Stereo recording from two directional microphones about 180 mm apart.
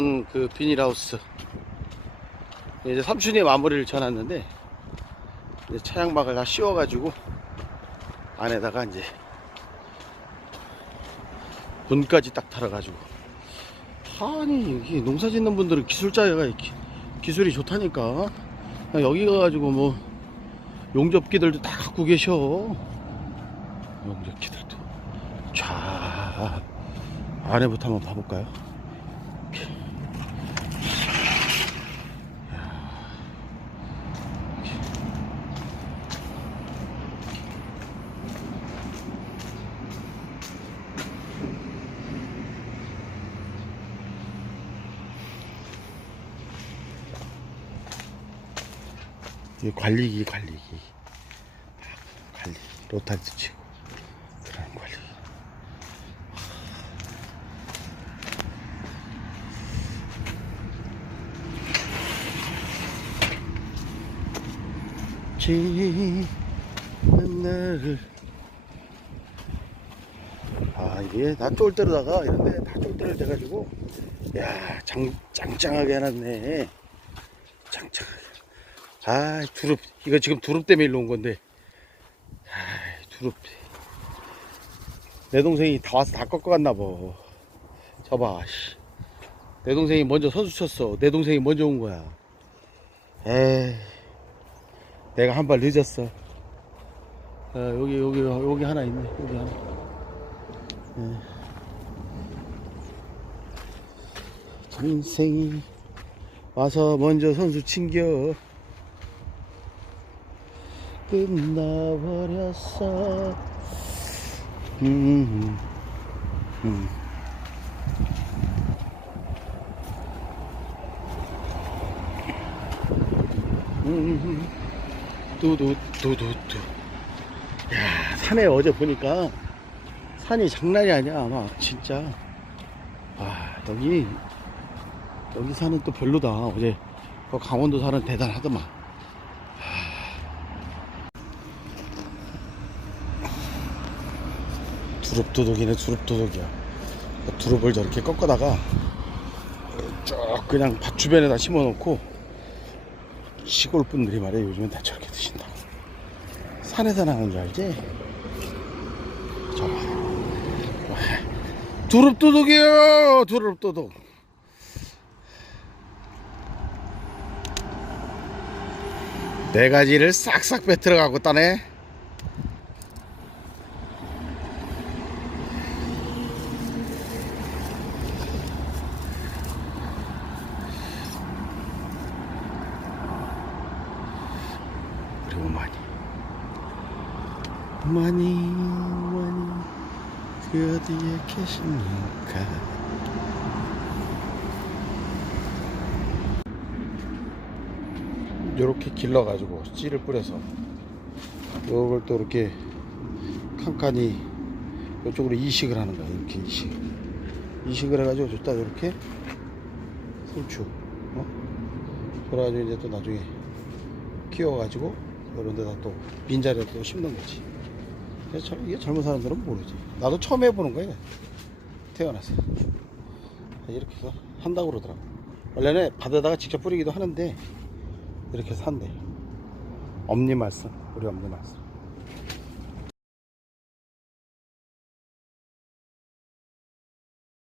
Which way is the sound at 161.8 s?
5° left (ahead or behind).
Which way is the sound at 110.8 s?
35° right (ahead or behind).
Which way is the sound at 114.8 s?
Centre (ahead or behind).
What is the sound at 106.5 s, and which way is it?
Speech, 25° right (ahead or behind).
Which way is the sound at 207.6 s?
Centre (ahead or behind).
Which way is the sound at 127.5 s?
5° right (ahead or behind).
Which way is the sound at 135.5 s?
15° left (ahead or behind).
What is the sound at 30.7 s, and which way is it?
Vehicle, 40° right (ahead or behind).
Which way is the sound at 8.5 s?
10° right (ahead or behind).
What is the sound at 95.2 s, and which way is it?
Speech, 15° right (ahead or behind).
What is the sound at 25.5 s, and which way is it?
Speech, 10° right (ahead or behind).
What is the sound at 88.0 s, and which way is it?
Speech, 5° right (ahead or behind).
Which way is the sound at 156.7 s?
Centre (ahead or behind).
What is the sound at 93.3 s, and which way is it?
Speech, 15° right (ahead or behind).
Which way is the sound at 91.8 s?
15° right (ahead or behind).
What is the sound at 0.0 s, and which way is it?
Speech, centre (ahead or behind).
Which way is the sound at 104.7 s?
30° right (ahead or behind).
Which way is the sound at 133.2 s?
10° left (ahead or behind).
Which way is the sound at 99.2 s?
35° left (ahead or behind).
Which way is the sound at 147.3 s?
Centre (ahead or behind).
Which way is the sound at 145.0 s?
Centre (ahead or behind).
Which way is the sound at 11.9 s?
5° right (ahead or behind).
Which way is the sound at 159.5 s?
Centre (ahead or behind).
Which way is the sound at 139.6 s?
Centre (ahead or behind).